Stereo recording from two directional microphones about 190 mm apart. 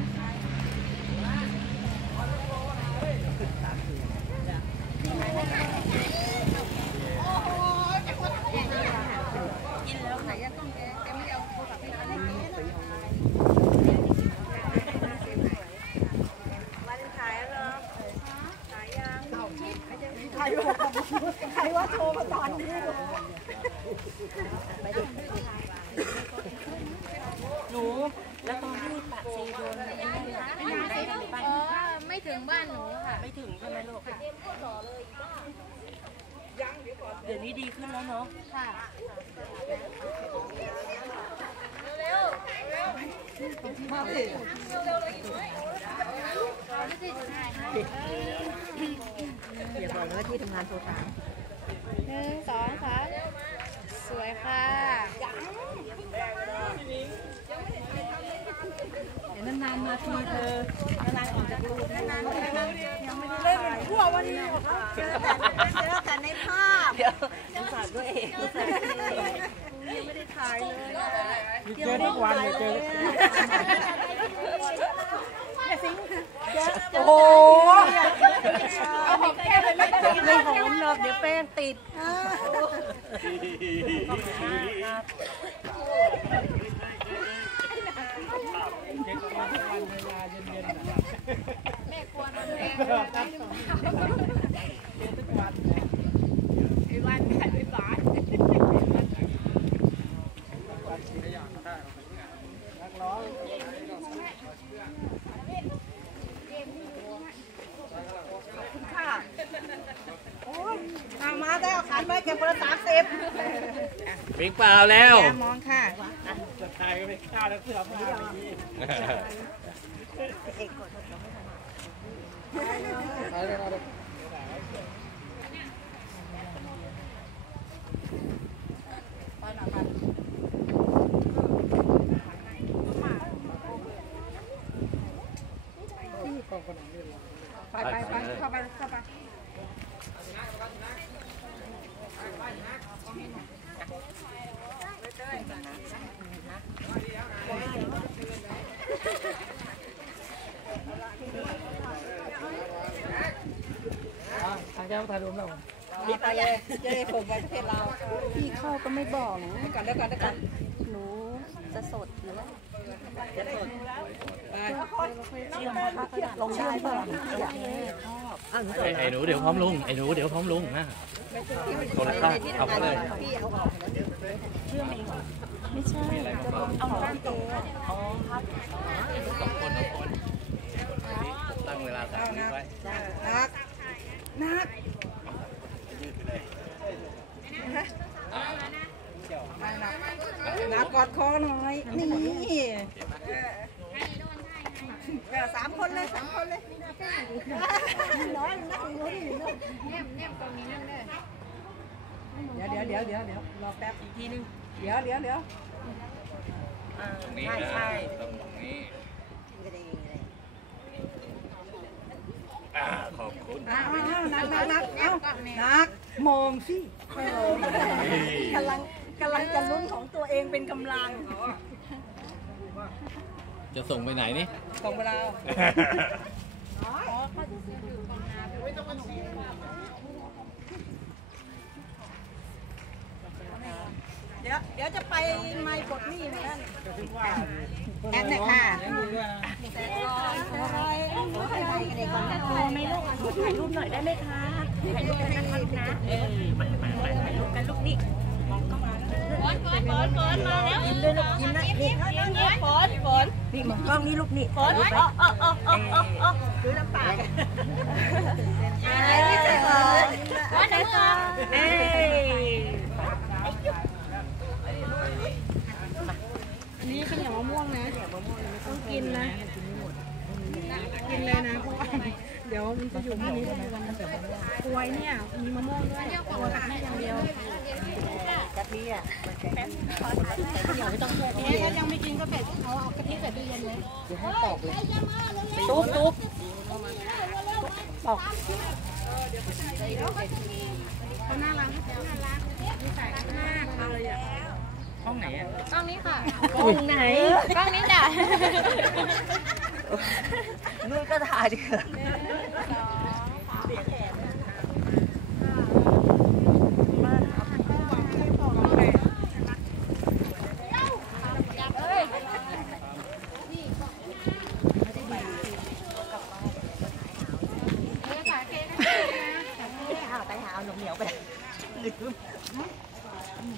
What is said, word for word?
ใครว่าโทรมาตอนนี้หนูแล้วตอนที่ปากซีโดนไม่ถึงบ้านไม่ถึงบ้านหนูค่ะไม่ถึงใช่ไหมลูกเดี๋ยวนี้ดีขึ้นแล้วเนาะค่ะเร็วเร็วมาสิเร็วเลยอีกไหมอย่าบอกว่าที่ทำงานโทรศัพท์หนึ่งสองสามสวยค่ะเดี๋ยวนานๆมาทีเธอนานๆออกจากรูปนานๆยังไม่ได้เล่นทั่ววันนี้เจอแต่เจอแต่ในภาพเดี๋ยวต้องฝากด้วยเองยังไม่ได้ถ่ายเลยเจอทุกวันเลยเจอโอ้โหเอาหอมแก้มเลยไม่หอมหรอกเดี๋ยวแป้งติดแม่กลัวน้ำแดงเจอทุกวันไอ้วันไอ้บ้านนักร้องคุณค่ะโอ้ยมามาได้เอาขันไว้เก็บคนละสามสิบปิงเปล่าแล้วมองค่ะจะตายก็ไม่กล้าแล้วเสื้อผ้าอย่างนี้ไปไปไปเข้าไปเข้าไปทางแก้วถ่ายรูปเราดีไปยังจะได้ผมไปประเทศเราพี่เข้าก็ไม่บอกนะก่อนเดี๋ยวก่อนเดี๋ยวก่อนหนูจะสดหรือว่า ลงได้ป่ะไอ้หนูเดี๋ยวพร้อมลุงไอ้หนูเดี๋ยวพร้อมลุงนะคนละข้างเอาเลยเชื่อไหมไม่ใช่เอาด้านตัวอ๋อครับสองคนสองคนตั้งเวลาสามไว้นักนักยืดไปเลยนักกอดคอหน่อยนี่สามคนเลยสามคนเลยร้อยนั่งอยู่นี่แนมแนมตรงนี้นั่งเลยเดี๋ยวเดี๋ยวเดี๋ยวเดี๋ยวเดี๋ยวรอแป๊บอีกทีนึงเดี๋ยวเดี๋ยวเดี๋ยวตรงนี้ใช่ตรงนี้ขอบคุณนักนักนักเอานักมองสิกำลังกำลังจะลุ้นของตัวเองเป็นกำลังจะส่งไปไหนนี่ส่งไปเราอ๋อเขาจะซื้อถือของน้ำไม่ต้องมาชี้เดี๋ยวเดี๋ยวจะไปไม้กดนี่นะแอนเนี่ยค่ะแต่รอยรอยถ่ายกันเองก่อนนะตัวไม่ลูกถ่ายรูปหน่อยได้ไหมคะถ่ายรูปกันนะคะลูกนะเออมามามาถ่ายรูปกันลูกนี่มองเข้ามาฝนฝนฝนฝนมาแล้วยิ้มด้วยลูกยิ้มนะนี่นี่ฝนฝนนี่มองกล้องนี่ลูกนี่ฝนอ๋ออ๋ออ๋ออ๋ออ๋อดูลำปากนี่ใส่ฝนฝนเด้อเอ้อันนี้ข้าวเหนียวมะม่วงนะต้องกินนะกินเลยนะเพราะว่าเดี๋ยวมันจะอยู่ที่นี้วันนั้นแต่กล้วยเนี่ยมีมะม่วงด้วยกล้วยกับแม่อย่างเดียวกะทิอ่ะเดี๋ยวไม่ต้องแช่เนี่ยถ้ายังไม่กินก็ใส่เขาเอากะทิใส่ตู้เย็นเลยเดี๋ยวให้ตอกเลยตุ๊บตุ๊บตอกเขาน่ารักเขาน่ารักนี่ใส่ข้างหน้าเอาเลยอ่ะกล้องไหนอ่ะกล้องนี้ค่ะกล้องไหนกล้องนี้จ้ะนู่นก็ถ่ายดิค่ะไปหาเอาหนุ่มเหนียวไปลืม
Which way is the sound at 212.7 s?
5° right (ahead or behind).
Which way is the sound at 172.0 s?
50° right (ahead or behind).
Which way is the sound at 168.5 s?
50° right (ahead or behind).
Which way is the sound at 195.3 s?
20° left (ahead or behind).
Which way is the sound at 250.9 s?
30° left (ahead or behind).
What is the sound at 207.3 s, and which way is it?
Speech, centre (ahead or behind).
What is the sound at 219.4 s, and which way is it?
Speech, 45° left (ahead or behind).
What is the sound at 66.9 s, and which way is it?
A woman's voice, 5° right (ahead or behind).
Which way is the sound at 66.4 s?
10° left (ahead or behind).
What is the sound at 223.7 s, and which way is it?
A man's voice, 40° left (ahead or behind).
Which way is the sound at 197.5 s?
25° left (ahead or behind).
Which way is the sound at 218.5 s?
20° left (ahead or behind).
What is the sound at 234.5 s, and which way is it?
Speech, 20° left (ahead or behind).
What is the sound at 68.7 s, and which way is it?
Chatter, 5° left (ahead or behind).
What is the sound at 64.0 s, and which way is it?
Speech, 45° left (ahead or behind).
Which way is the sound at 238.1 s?
50° left (ahead or behind).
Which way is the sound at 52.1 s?
40° left (ahead or behind).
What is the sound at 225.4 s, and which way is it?
Speech, 10° left (ahead or behind).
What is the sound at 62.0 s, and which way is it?
Speech, 10° left (ahead or behind).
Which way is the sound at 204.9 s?
40° left (ahead or behind).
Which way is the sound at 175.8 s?
10° right (ahead or behind).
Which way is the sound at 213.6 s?
50° left (ahead or behind).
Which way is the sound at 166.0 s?
15° right (ahead or behind).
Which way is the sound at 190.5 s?
50° left (ahead or behind).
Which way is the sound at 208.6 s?
Centre (ahead or behind).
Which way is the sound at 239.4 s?
Centre (ahead or behind).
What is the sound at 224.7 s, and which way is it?
Speech, 25° left (ahead or behind).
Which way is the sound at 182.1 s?
50° left (ahead or behind).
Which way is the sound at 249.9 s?
Centre (ahead or behind).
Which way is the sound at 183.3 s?
55° left (ahead or behind).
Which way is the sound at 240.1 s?
15° left (ahead or behind).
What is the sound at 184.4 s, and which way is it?
Speech, 55° left (ahead or behind).